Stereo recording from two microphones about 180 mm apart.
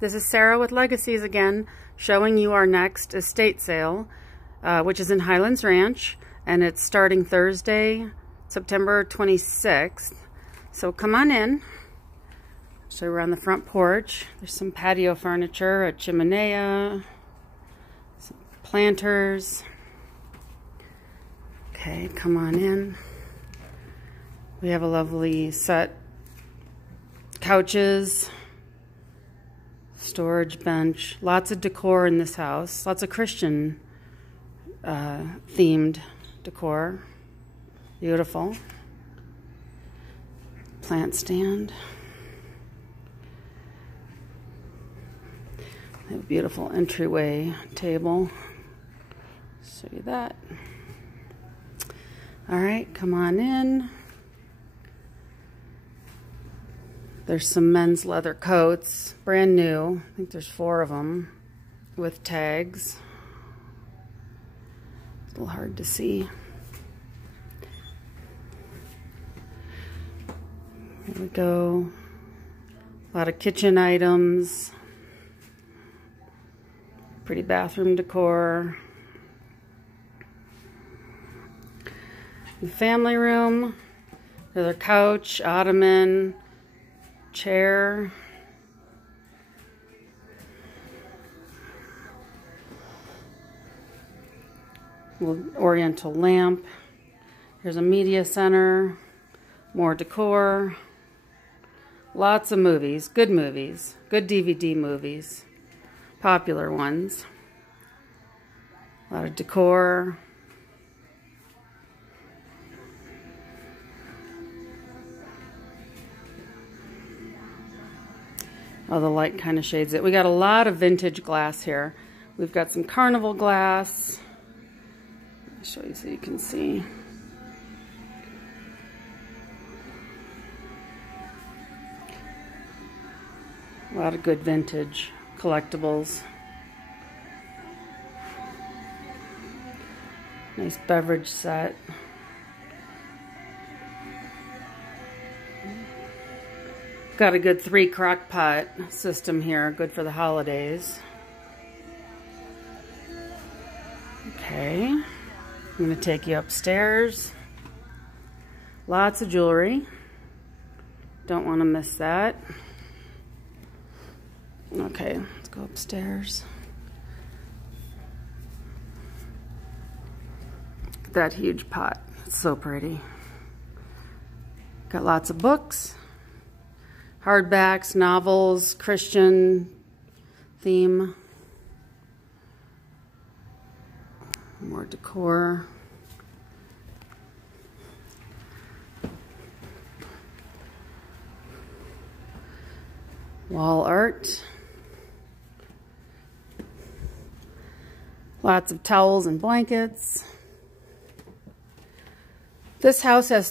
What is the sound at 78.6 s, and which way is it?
Speech, 10° right (ahead or behind).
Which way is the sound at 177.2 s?
Centre (ahead or behind).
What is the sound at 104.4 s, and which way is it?
A woman's voice, 10° right (ahead or behind).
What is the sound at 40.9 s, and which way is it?
Speech, centre (ahead or behind).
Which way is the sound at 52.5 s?
Centre (ahead or behind).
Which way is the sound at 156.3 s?
Centre (ahead or behind).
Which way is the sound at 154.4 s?
10° left (ahead or behind).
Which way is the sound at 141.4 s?
5° left (ahead or behind).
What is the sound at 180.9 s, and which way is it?
Speech, 10° right (ahead or behind).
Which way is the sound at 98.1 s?
Centre (ahead or behind).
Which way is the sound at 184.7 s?
20° left (ahead or behind).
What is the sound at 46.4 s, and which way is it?
Speech, 20° right (ahead or behind).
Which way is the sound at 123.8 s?
25° left (ahead or behind).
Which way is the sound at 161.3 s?
5° left (ahead or behind).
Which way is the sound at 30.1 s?
5° left (ahead or behind).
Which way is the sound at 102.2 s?
Centre (ahead or behind).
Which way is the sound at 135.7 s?
10° right (ahead or behind).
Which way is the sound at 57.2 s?
5° right (ahead or behind).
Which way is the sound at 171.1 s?
10° left (ahead or behind).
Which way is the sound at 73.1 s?
Centre (ahead or behind).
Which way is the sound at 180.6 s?
Centre (ahead or behind).